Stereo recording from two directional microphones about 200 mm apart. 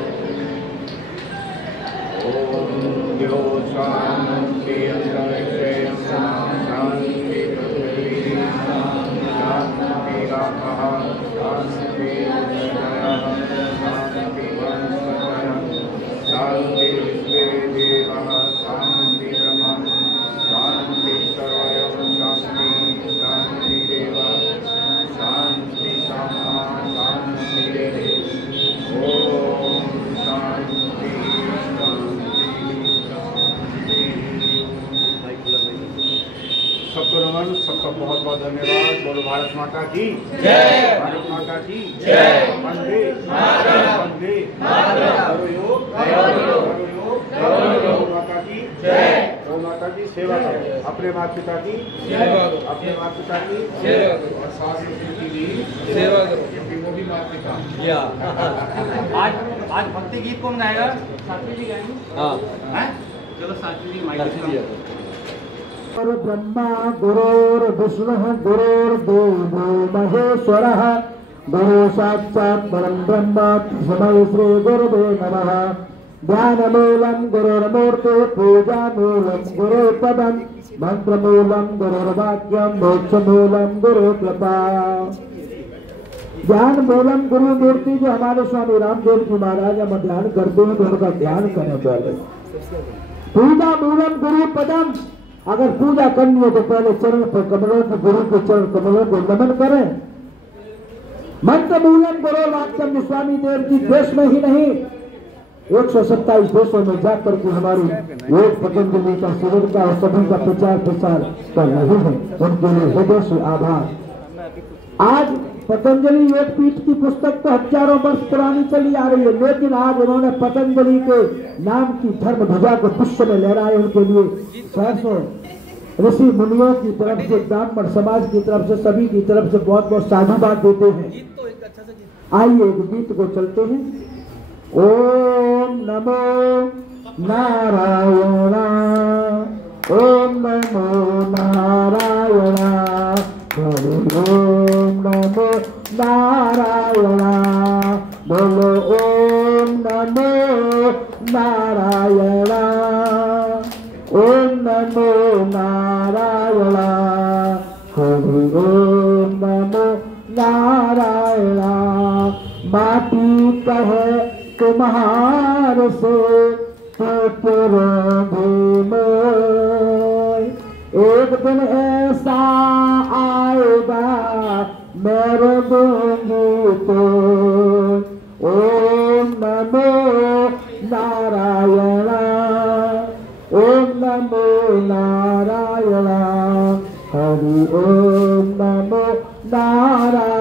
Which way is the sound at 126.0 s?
15° right (ahead or behind).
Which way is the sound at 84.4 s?
15° right (ahead or behind).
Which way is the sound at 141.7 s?
15° right (ahead or behind).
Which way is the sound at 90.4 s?
15° right (ahead or behind).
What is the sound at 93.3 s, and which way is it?
Speech, 15° right (ahead or behind).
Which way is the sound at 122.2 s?
15° right (ahead or behind).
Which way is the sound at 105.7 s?
15° right (ahead or behind).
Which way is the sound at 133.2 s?
15° right (ahead or behind).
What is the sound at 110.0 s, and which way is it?
A man's voice, 15° right (ahead or behind).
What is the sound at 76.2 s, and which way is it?
Speech, 15° right (ahead or behind).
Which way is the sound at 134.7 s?
15° right (ahead or behind).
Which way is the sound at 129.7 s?
15° right (ahead or behind).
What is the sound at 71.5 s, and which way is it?
Speech, 15° right (ahead or behind).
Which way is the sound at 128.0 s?
15° right (ahead or behind).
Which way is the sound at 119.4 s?
15° right (ahead or behind).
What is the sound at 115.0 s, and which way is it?
A man's voice, 15° right (ahead or behind).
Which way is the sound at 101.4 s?
15° right (ahead or behind).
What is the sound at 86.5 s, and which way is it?
Speech, 15° right (ahead or behind).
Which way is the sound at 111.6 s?
15° right (ahead or behind).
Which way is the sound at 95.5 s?
15° right (ahead or behind).